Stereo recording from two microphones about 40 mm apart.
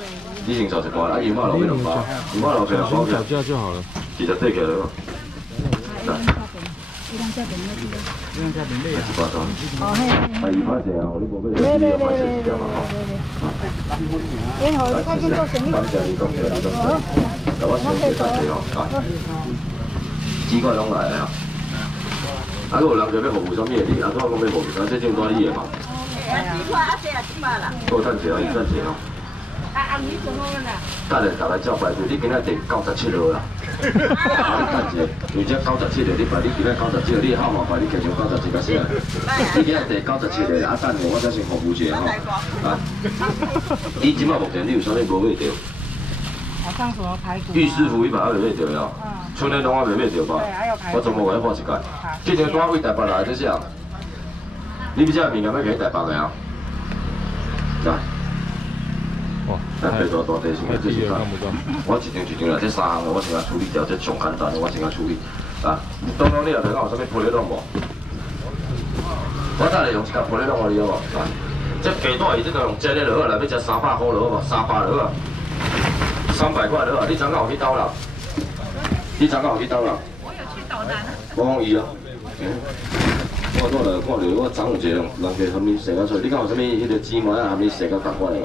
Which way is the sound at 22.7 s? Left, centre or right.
Centre.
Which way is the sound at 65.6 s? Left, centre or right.
Right.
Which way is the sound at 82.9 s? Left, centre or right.
Centre.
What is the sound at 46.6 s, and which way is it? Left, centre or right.
Speech, right.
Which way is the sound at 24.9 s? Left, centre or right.
Right.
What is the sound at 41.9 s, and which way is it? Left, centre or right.
Speech, centre.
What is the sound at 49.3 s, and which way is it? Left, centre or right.
Speech, right.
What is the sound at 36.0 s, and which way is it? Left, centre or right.
Speech, right.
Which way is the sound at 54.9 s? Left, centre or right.
Right.